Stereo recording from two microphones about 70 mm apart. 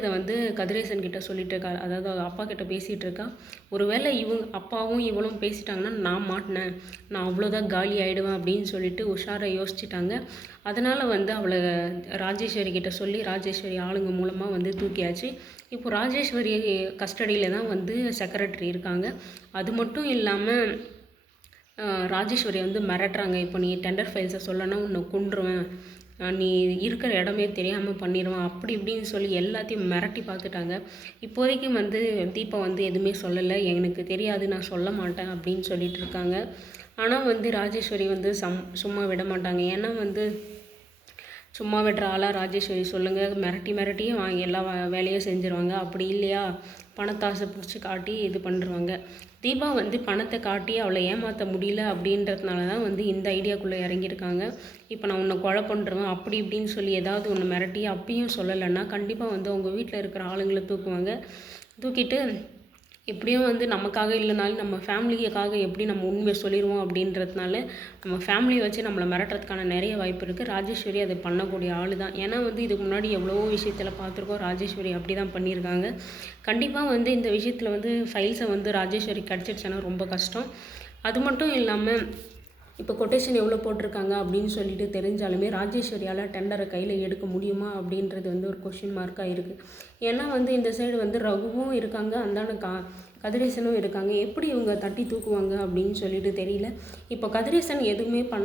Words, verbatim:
இதை வந்து கதிரேசன் கிட்ட சொல்லிட்டு இருக்கா, அதாவது அப்பா கிட்ட பேசிகிட்டு இருக்கா. ஒருவேளை இவங்க அப்பாவும் இவளும் பேசிட்டாங்கன்னா நான் மாட்டினேன், நான் அவ்வளோதான் காலி ஆகிடுவேன் அப்படின்னு சொல்லிட்டு உஷாரை யோசிச்சுட்டாங்க. அதனால் வந்து அவளை ராஜேஸ்வரி கிட்ட சொல்லி ராஜேஸ்வரி ஆளுங்க மூலமாக வந்து தூக்கியாச்சு. இப்போ ராஜேஸ்வரி கஸ்டடியில் தான் வந்து செக்ரட்டரி இருக்காங்க. அது மட்டும் இல்லாமல் ராஜேஸ்வரி வந்து மிரட்டுறாங்க, இப்போ நீ டெண்டர் ஃபைல்ஸை சொல்லணும் உன்னை கொன்றுவேன், நீ இருக்கிற இடமே தெரியாமல் பண்ணிடுவான், அப்படி இப்படின்னு சொல்லி எல்லாத்தையும் மிரட்டி பார்த்துட்டாங்க. இப்போதைக்கு வந்து தீபா வந்து எதுவுமே சொல்லலை, எனக்கு தெரியாது, நான் சொல்ல மாட்டேன் அப்படின்னு சொல்லிட்டு இருக்காங்க. ஆனால் வந்து ராஜேஸ்வரி வந்து சம் சும்மா விட மாட்டாங்க. ஏன்னா வந்து சும்மா விடுற ஆளாக ராஜேஸ்வரி சொல்லுங்கள், மிரட்டி மிரட்டியும் வாங்கி எல்லா வேலையும் செஞ்சுருவாங்க. அப்படி இல்லையா பணத்தாசை பிடிச்சி காட்டி இது பண்ணுறாங்க. தீபா வந்து பணத்தை காட்டி அவளை ஏமாற்ற முடியல அப்படின்றதுனால தான் வந்து இந்த ஐடியாக்குள்ளே இறங்கியிருக்காங்க. இப்போ நான் உன்னை கொலை பண்ணுறேன் அப்படி இப்படின்னு சொல்லி ஏதாவது ஒன்று மிரட்டி அப்பயும் சொல்லலைன்னா கண்டிப்பாக வந்து அவங்க வீட்டில் இருக்கிற ஆளுங்களை தூக்குவாங்க. தூக்கிட்டு எப்படியும் வந்து நமக்காக இல்லைனாலும் நம்ம ஃபேமிலிக்காக எப்படி நம்ம உண்மையை சொல்லிடுவோம் அப்படின்றதுனால நம்ம ஃபேமிலியை வச்சு நம்மளை மிரட்டுறதுக்கான நிறைய வாய்ப்பு இருக்குது. ராஜேஸ்வரி அதை பண்ணக்கூடிய ஆள் தான். ஏன்னா வந்து இதுக்கு முன்னாடி எவ்வளவோ விஷயத்தில் பார்த்துருக்கோம், ராஜேஸ்வரி அப்படி தான் பண்ணியிருக்காங்க. கண்டிப்பாக வந்து இந்த விஷயத்தில் வந்து ஃபைல்ஸை வந்து ராஜேஸ்வரி கிடச்சிடுச்சுன்னா ரொம்ப கஷ்டம். அது மட்டும் இல்லாமல் இப்போ கொட்டேஷன் எவ்வளோ போட்டிருக்காங்க அப்படின்னு சொல்லிட்டு தெரிஞ்சாலுமே ராஜேஸ்வரியால் டெண்டரை கையில் எடுக்க முடியுமா அப்படின்றது வந்து ஒரு கொஷின் மார்க்காக இருக்குது. ஏன்னா வந்து இந்த சைடு வந்து ரகுவும் இருக்காங்க, அந்தான கா கதிரேசனும் இருக்காங்க. எப்படி இவங்க தட்டி தூக்குவாங்க அப்படின்னு சொல்லிட்டு தெரியல. இப்போ கதிரேசன் எதுவுமே பண்ண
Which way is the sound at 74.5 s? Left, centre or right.
Left.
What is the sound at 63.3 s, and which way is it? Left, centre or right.
A woman's voice, left.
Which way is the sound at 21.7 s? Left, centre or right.
Left.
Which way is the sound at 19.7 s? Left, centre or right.
Left.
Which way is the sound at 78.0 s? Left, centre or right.
Left.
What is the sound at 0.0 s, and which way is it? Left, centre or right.
A woman's voice, left.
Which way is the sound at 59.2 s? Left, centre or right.
Left.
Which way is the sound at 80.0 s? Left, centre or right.
Left.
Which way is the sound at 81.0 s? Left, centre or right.
Left.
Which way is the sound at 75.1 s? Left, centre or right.
Left.